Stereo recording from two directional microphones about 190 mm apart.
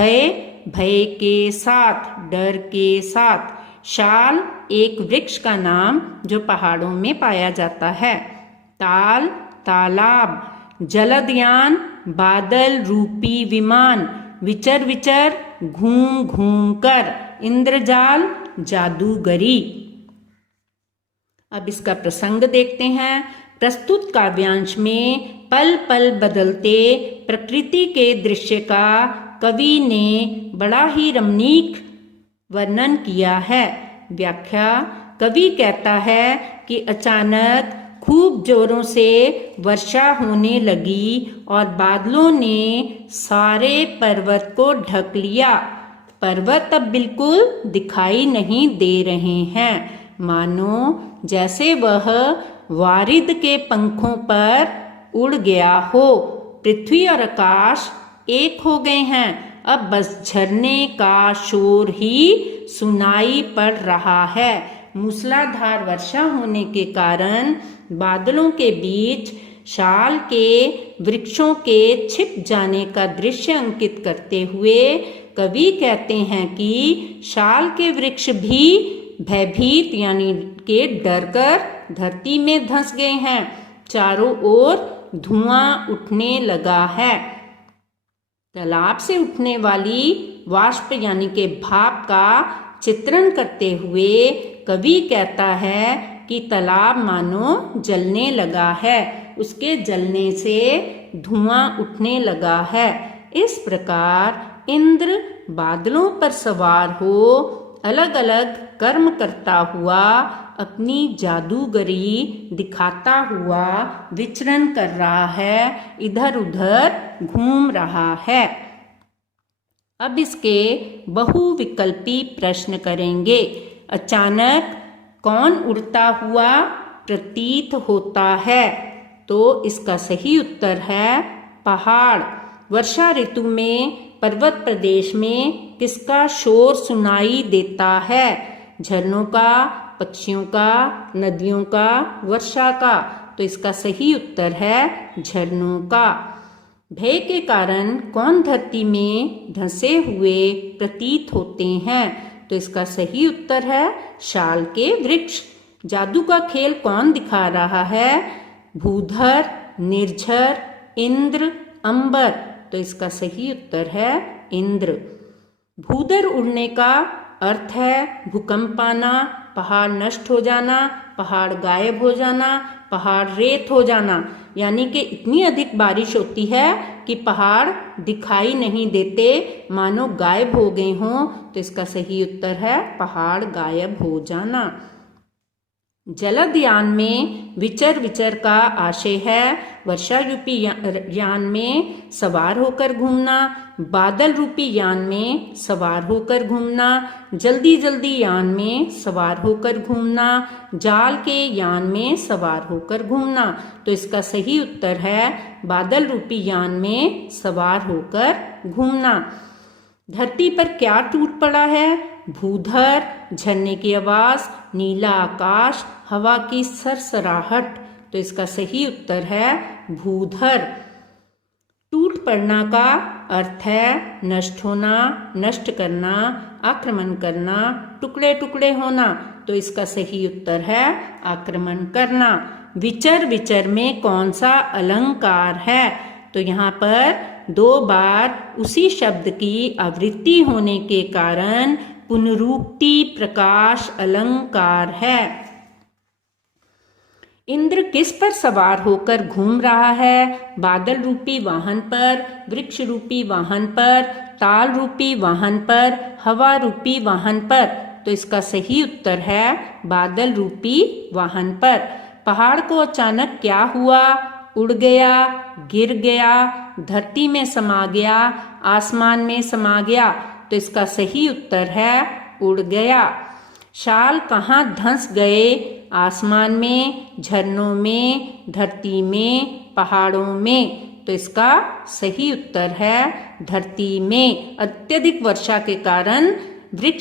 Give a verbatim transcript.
भय भय के साथ, डर के साथ। शाल एक वृक्ष का नाम जो पहाड़ों में पाया जाता है। ताल तालाब। जलदयान बादल रूपी विमान, विचर विचर घूम घूम कर। इंद्रजाल जादूगरी। अब इसका प्रसंग देखते हैं। प्रस्तुत काव्यांश में पल पल बदलते प्रकृति के दृश्य का कवि ने बड़ा ही रमणीक वर्णन किया है। व्याख्या। कवि कहता है कि अचानक खूब जोरों से वर्षा होने लगी और बादलों ने सारे पर्वत को ढक लिया। पर्वत अब बिल्कुल दिखाई नहीं दे रहे हैं, मानो जैसे वह वारिद के पंखों पर उड़ गया हो। पृथ्वी और आकाश एक हो गए हैं। अब बस झरने का शोर ही सुनाई पड़ रहा है। मूसलाधार वर्षा होने के कारण बादलों के बीच शाल के वृक्षों के छिप जाने का दृश्य अंकित करते हुए कवि कहते हैं कि शाल के वृक्ष भी भयभीत यानी के डर कर धरती में धंस गए हैं। चारों ओर धुआं उठने लगा है। तालाब से उठने वाली वाष्प यानी के भाप का चित्रण करते हुए कवि कहता है कि तालाब मानो जलने लगा है, उसके जलने से धुआं उठने लगा है। इस प्रकार इंद्र बादलों पर सवार हो अलग अलग कर्म करता हुआ अपनी जादूगरी दिखाता हुआ विचरण कर रहा है, इधर उधर घूम रहा है। अब इसके बहुविकल्पी प्रश्न करेंगे। अचानक कौन उड़ता हुआ प्रतीत होता है? तो इसका सही उत्तर है पहाड़। वर्षा ऋतु में पर्वत प्रदेश में किसका शोर सुनाई देता है? झरनों का, पक्षियों का, नदियों का, वर्षा का। तो इसका सही उत्तर है झरनों का। भय के कारण कौन धरती में धंसे हुए प्रतीत होते हैं? तो इसका सही उत्तर है शाल के वृक्ष। जादू का खेल कौन दिखा रहा है? भूधर, निर्झर, इंद्र, अंबर। तो इसका सही उत्तर है इंद्र। भूधर उड़ने का अर्थ है भूकंप आना, पहाड़ नष्ट हो जाना, पहाड़ गायब हो जाना, पहाड़ रेत हो जाना। यानी कि इतनी अधिक बारिश होती है कि पहाड़ दिखाई नहीं देते, मानो गायब हो गए हों। तो इसका सही उत्तर है पहाड़ गायब हो जाना। जलदयान में विचर विचर का आशय है वर्षा रूपी यान में सवार होकर घूमना, बादल रूपी यान में सवार होकर घूमना, जल्दी जल्दी यान में सवार होकर घूमना, जाल के यान में सवार होकर घूमना। तो इसका सही उत्तर है बादल रूपी यान में सवार होकर घूमना। धरती पर क्या टूट पड़ा है? भूधर, झरने की आवाज, नीला आकाश, हवा की सरसराहट। तो इसका सही उत्तर है भूधर। टूट पड़ना का अर्थ है नष्ट होना, नष्ट करना, आक्रमण करना, टुकड़े टुकड़े होना। तो इसका सही उत्तर है आक्रमण करना। विचर विचर में कौन सा अलंकार है? तो यहाँ पर दो बार उसी शब्द की आवृत्ति होने के कारण पुनरुक्ति प्रकाश अलंकार है। इंद्र किस पर सवार होकर घूम रहा है? बादल रूपी वाहन पर, वृक्ष रूपी वाहन पर, ताल रूपी वाहन पर, हवा रूपी वाहन पर। तो इसका सही उत्तर है बादल रूपी वाहन पर। पहाड़ को अचानक क्या हुआ? उड़ गया, गिर गया, धरती में समा गया, आसमान में समा गया। तो इसका सही उत्तर है उड़ गया। शाल कहाँ धंस गए? आसमान में, झरनों में, धरती में, पहाड़ों में। तो इसका सही उत्तर है धरती में। अत्यधिक वर्षा के कारण वृक्ष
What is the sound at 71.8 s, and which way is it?
A woman's voice, 30° left (ahead or behind).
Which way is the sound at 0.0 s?
35° left (ahead or behind).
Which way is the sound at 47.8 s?
25° left (ahead or behind).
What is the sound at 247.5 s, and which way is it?
A woman's voice, 25° left (ahead or behind).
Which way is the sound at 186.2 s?
25° left (ahead or behind).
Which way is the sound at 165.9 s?
30° left (ahead or behind).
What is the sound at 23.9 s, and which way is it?
A woman's voice, 35° left (ahead or behind).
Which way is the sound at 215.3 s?
30° left (ahead or behind).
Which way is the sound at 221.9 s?
30° left (ahead or behind).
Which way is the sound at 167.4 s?
25° left (ahead or behind).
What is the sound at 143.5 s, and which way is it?
A woman's voice, 25° left (ahead or behind).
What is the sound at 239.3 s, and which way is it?
Speech, 35° left (ahead or behind).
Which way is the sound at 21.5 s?
35° left (ahead or behind).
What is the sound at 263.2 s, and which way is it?
A woman's voice, 25° left (ahead or behind).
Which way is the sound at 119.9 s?
30° left (ahead or behind).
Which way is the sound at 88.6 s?
30° left (ahead or behind).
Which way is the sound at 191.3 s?
30° left (ahead or behind).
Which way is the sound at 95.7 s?
30° left (ahead or behind).